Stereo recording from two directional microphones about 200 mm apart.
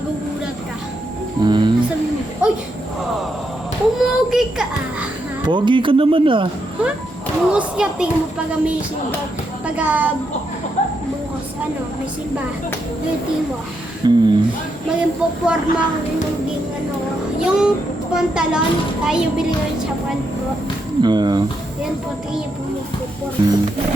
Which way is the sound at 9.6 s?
5° right (ahead or behind).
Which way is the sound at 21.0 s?
20° right (ahead or behind).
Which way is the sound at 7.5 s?
5° right (ahead or behind).